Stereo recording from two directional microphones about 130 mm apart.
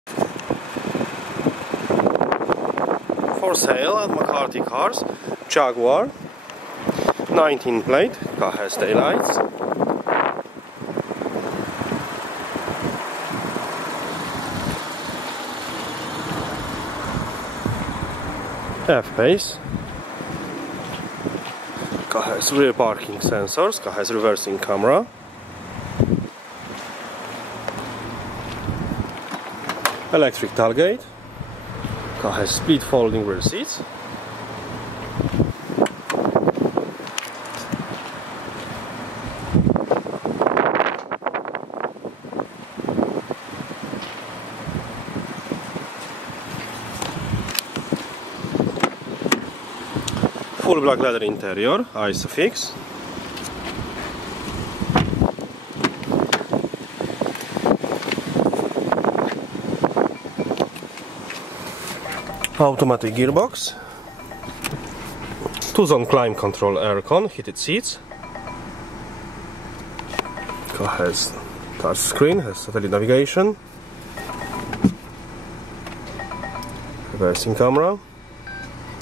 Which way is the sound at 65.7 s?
15° right (ahead or behind).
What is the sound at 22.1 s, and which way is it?
Speech, 15° right (ahead or behind).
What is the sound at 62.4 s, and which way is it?
Speech, 15° right (ahead or behind).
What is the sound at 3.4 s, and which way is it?
Speech, 15° right (ahead or behind).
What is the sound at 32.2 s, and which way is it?
Speech, 10° right (ahead or behind).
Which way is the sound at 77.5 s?
25° right (ahead or behind).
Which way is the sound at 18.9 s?
10° right (ahead or behind).